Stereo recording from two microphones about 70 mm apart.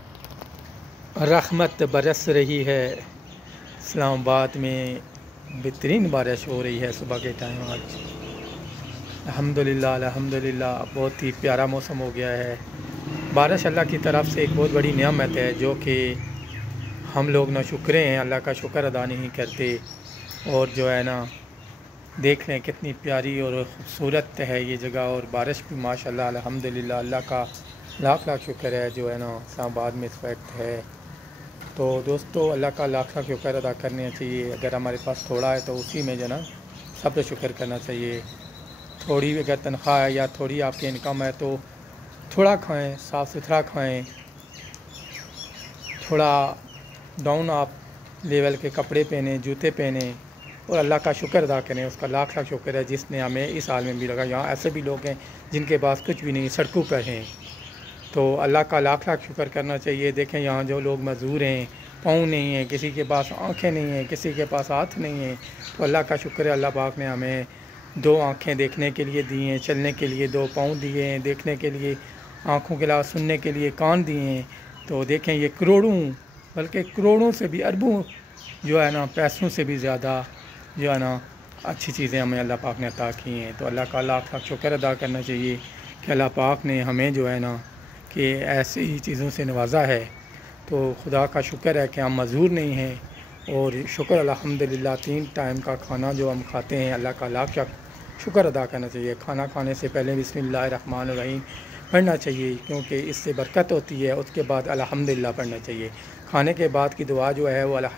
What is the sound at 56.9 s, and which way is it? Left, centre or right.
A man's voice, right.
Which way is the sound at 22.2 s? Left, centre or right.
Right.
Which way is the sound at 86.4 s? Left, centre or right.
Right.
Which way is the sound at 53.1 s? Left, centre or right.
Right.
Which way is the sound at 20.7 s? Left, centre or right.
Right.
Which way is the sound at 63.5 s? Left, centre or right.
Right.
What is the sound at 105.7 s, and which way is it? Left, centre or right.
Speech, right.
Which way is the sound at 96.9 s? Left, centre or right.
Centre.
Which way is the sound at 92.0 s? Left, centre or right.
Right.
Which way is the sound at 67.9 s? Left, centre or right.
Right.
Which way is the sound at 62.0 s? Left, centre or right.
Right.